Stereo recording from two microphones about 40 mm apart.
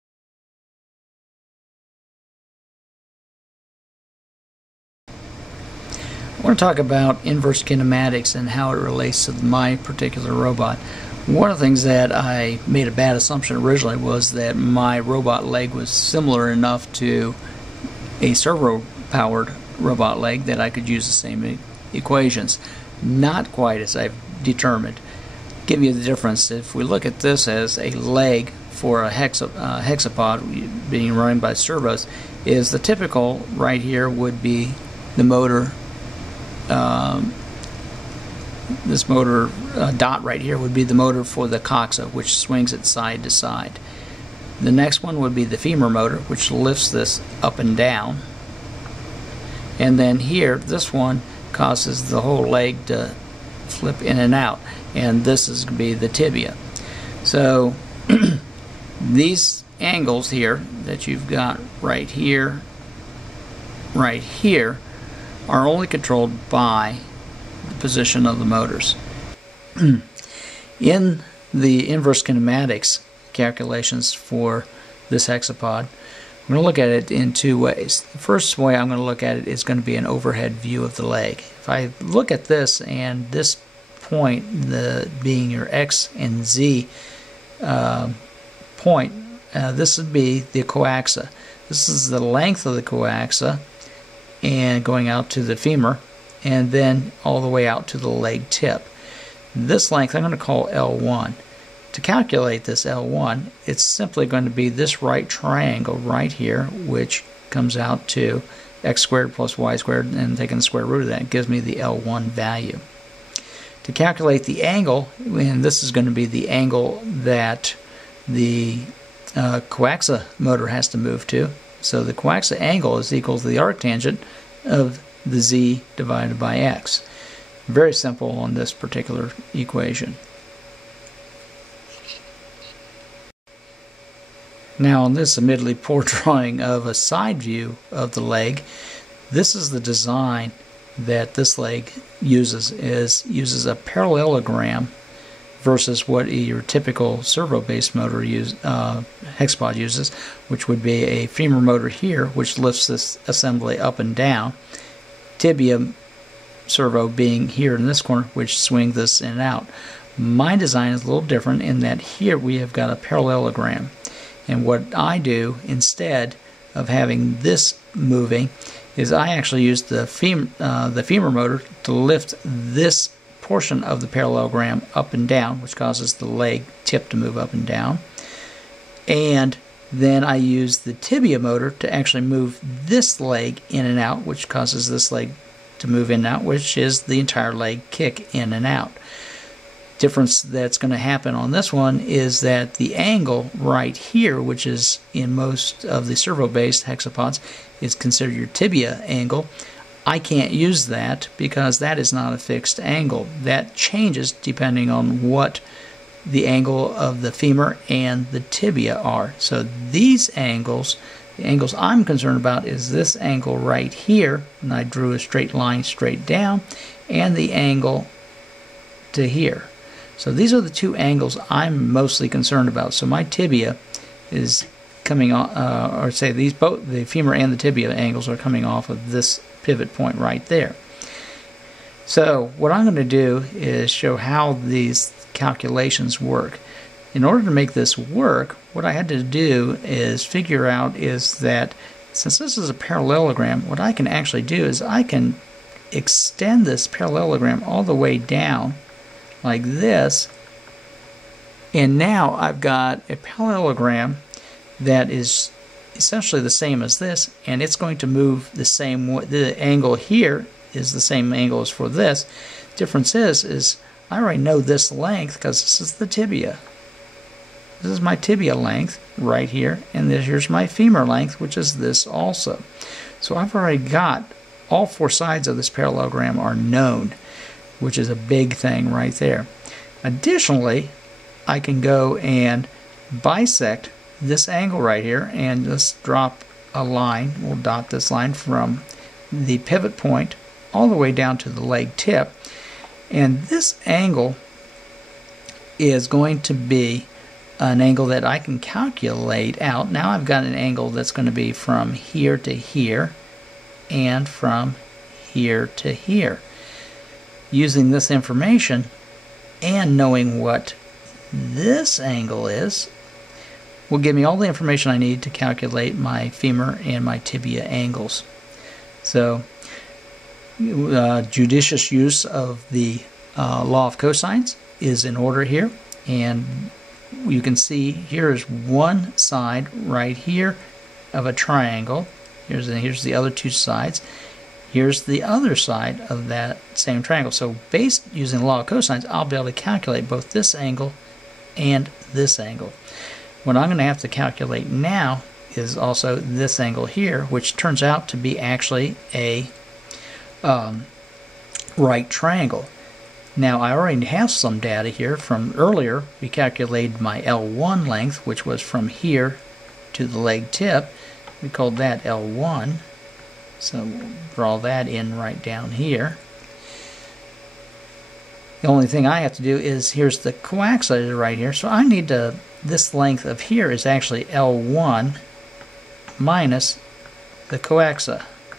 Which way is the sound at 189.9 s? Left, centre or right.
Centre.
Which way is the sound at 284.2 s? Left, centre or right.
Centre.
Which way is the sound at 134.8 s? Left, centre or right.
Centre.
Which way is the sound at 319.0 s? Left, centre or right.
Centre.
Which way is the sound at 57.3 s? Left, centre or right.
Centre.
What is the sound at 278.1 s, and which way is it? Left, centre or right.
Speech, centre.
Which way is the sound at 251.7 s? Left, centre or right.
Centre.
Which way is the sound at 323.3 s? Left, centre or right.
Centre.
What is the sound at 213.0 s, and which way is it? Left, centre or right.
Speech, centre.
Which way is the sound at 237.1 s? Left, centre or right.
Centre.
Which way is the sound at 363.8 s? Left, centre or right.
Centre.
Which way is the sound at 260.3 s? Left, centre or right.
Centre.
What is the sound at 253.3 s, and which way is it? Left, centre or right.
Speech, centre.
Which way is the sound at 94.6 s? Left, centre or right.
Centre.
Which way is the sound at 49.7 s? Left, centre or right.
Centre.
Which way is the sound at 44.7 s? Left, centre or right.
Centre.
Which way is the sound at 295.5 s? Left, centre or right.
Centre.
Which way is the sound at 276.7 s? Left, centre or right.
Centre.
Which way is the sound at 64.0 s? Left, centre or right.
Centre.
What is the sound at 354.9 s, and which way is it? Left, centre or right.
Speech, centre.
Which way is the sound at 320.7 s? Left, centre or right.
Centre.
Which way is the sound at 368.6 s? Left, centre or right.
Centre.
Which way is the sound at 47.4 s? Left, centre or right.
Centre.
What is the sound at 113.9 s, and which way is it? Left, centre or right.
Speech, centre.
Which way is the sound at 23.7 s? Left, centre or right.
Centre.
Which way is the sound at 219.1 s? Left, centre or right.
Centre.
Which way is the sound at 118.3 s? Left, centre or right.
Centre.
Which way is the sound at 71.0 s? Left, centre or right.
Centre.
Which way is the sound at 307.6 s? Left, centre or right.
Centre.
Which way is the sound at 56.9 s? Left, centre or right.
Centre.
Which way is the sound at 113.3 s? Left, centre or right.
Centre.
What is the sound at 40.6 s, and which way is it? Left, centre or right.
Speech, centre.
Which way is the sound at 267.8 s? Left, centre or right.
Centre.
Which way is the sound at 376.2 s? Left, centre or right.
Centre.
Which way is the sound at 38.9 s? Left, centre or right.
Centre.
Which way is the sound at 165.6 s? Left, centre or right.
Centre.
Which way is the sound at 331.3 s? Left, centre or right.
Centre.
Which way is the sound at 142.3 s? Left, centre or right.
Centre.